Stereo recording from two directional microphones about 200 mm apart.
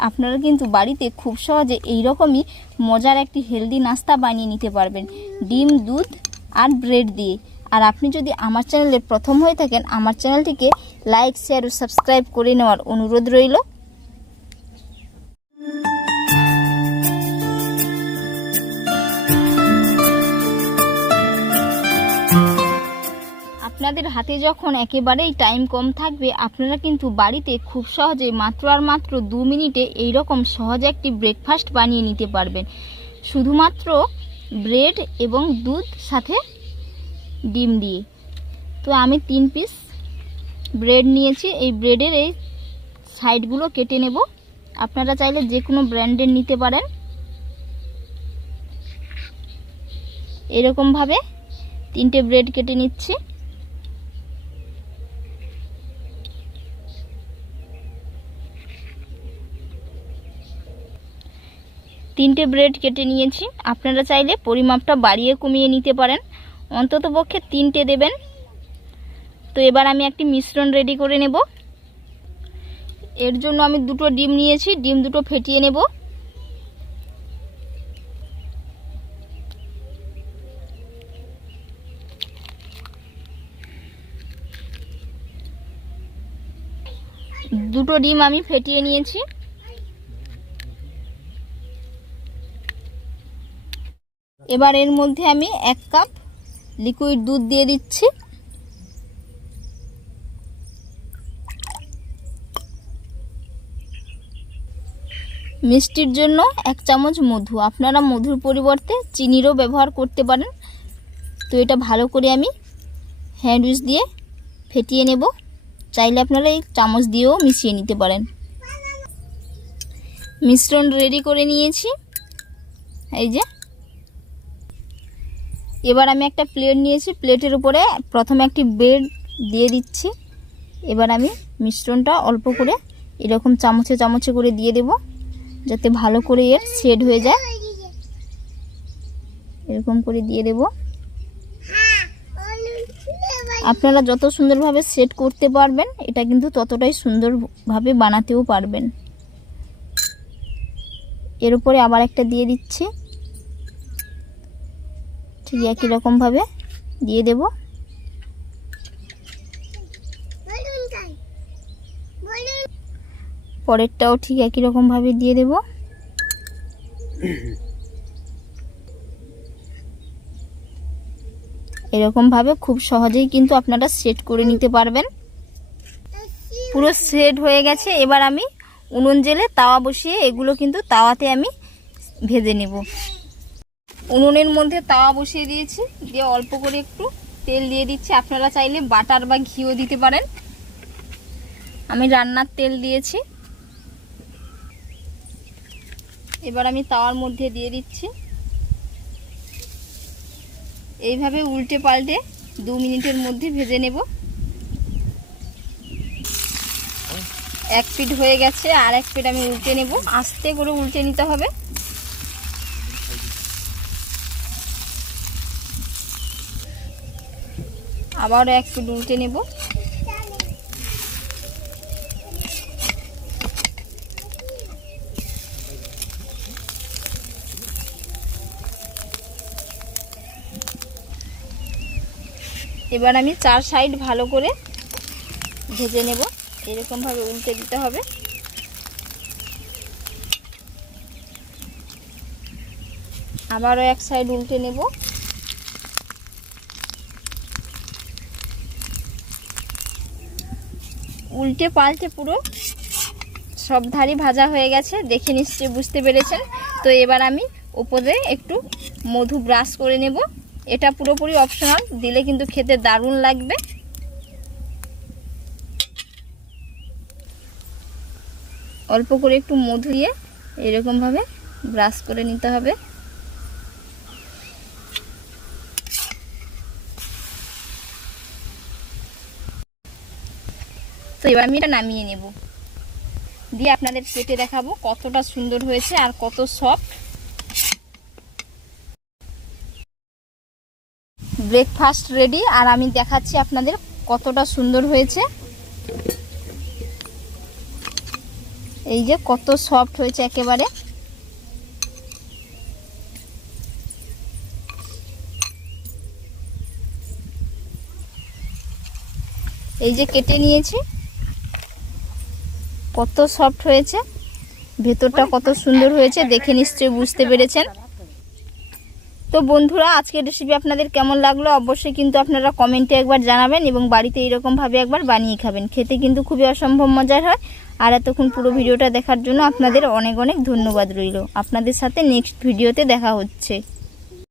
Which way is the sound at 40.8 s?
20° right (ahead or behind).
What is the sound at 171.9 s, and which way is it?
Speech, 20° left (ahead or behind).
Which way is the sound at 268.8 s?
45° right (ahead or behind).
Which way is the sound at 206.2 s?
10° left (ahead or behind).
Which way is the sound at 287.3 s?
5° left (ahead or behind).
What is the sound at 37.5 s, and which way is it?
Speech, 20° right (ahead or behind).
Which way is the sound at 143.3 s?
40° right (ahead or behind).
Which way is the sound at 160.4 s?
45° right (ahead or behind).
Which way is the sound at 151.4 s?
20° left (ahead or behind).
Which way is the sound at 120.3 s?
25° left (ahead or behind).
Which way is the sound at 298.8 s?
20° left (ahead or behind).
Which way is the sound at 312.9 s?
15° left (ahead or behind).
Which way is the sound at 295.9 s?
50° left (ahead or behind).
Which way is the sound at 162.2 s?
50° right (ahead or behind).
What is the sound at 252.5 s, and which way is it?
Stir, 5° left (ahead or behind).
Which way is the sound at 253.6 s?
45° right (ahead or behind).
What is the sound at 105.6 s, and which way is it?
A woman's voice, 25° left (ahead or behind).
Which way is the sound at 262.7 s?
40° right (ahead or behind).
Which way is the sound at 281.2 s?
50° right (ahead or behind).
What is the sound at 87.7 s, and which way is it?
Speech, 15° right (ahead or behind).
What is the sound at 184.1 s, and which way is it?
A woman's voice, 50° right (ahead or behind).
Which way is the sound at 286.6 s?
35° right (ahead or behind).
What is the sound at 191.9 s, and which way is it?
Speech, 55° right (ahead or behind).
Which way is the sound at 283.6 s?
40° right (ahead or behind).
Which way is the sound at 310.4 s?
15° left (ahead or behind).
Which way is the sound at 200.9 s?
40° right (ahead or behind).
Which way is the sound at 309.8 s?
15° left (ahead or behind).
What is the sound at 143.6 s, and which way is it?
Speech, 20° left (ahead or behind).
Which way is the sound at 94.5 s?
25° left (ahead or behind).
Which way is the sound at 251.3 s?
40° right (ahead or behind).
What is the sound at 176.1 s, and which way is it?
Child singing, 45° right (ahead or behind).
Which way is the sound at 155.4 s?
20° left (ahead or behind).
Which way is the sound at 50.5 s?
20° right (ahead or behind).